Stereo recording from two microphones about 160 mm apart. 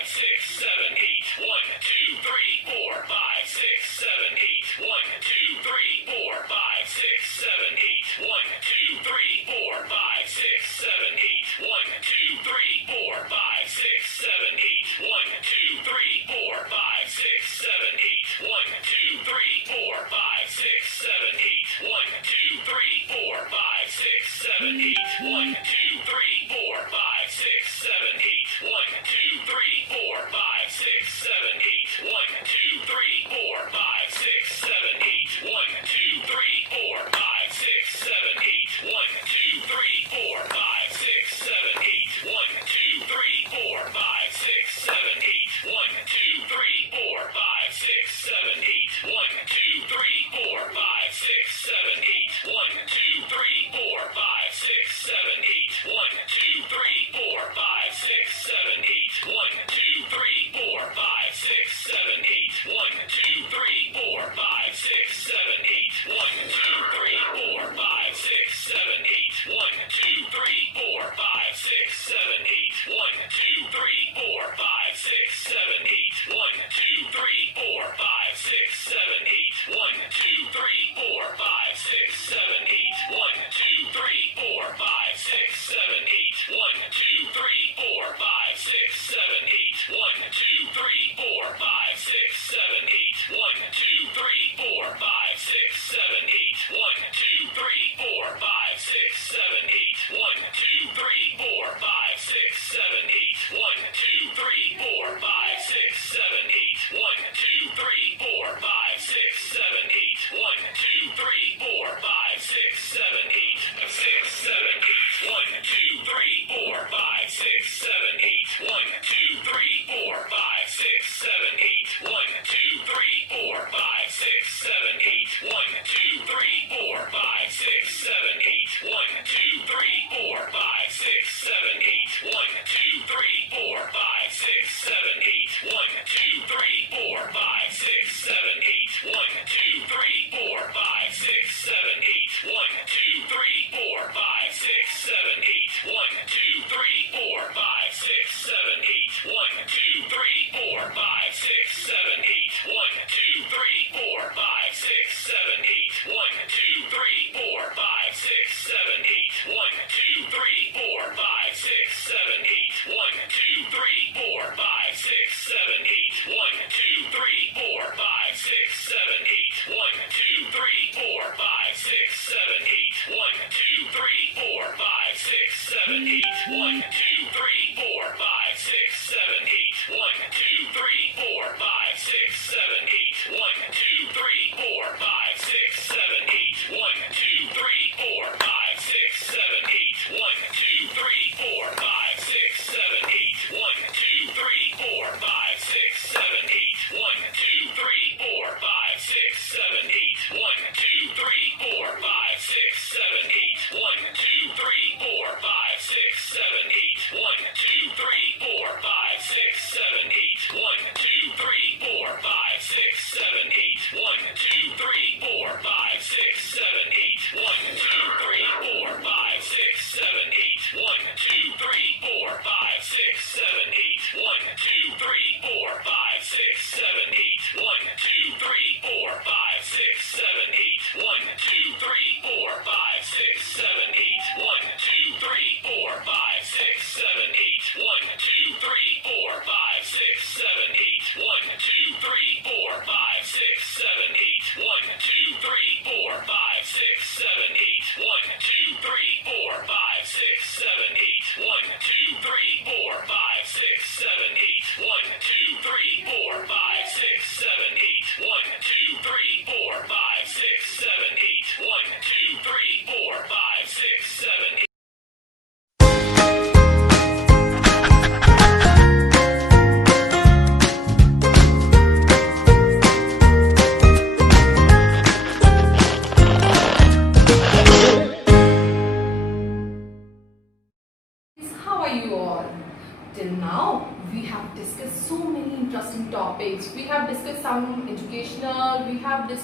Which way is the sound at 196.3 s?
40° left (ahead or behind).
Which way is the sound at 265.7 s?
Centre (ahead or behind).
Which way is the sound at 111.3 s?
40° left (ahead or behind).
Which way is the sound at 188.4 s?
40° left (ahead or behind).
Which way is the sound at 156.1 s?
40° left (ahead or behind).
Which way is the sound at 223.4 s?
40° left (ahead or behind).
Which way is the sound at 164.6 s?
40° left (ahead or behind).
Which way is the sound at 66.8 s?
40° left (ahead or behind).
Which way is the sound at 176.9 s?
45° left (ahead or behind).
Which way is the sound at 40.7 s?
40° left (ahead or behind).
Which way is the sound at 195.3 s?
40° left (ahead or behind).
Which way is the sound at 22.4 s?
45° left (ahead or behind).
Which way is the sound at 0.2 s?
40° left (ahead or behind).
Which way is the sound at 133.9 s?
40° left (ahead or behind).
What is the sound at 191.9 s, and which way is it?
Music, 40° left (ahead or behind).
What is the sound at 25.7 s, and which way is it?
Music, 45° left (ahead or behind).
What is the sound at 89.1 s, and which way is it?
Music, 35° left (ahead or behind).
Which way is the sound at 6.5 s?
40° left (ahead or behind).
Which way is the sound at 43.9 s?
40° left (ahead or behind).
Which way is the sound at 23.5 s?
40° left (ahead or behind).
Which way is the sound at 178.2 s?
45° left (ahead or behind).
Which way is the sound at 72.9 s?
40° left (ahead or behind).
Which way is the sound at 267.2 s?
Centre (ahead or behind).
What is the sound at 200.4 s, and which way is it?
Music, 45° left (ahead or behind).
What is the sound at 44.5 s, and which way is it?
Music, 40° left (ahead or behind).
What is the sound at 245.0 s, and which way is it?
Music, 40° left (ahead or behind).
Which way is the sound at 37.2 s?
40° left (ahead or behind).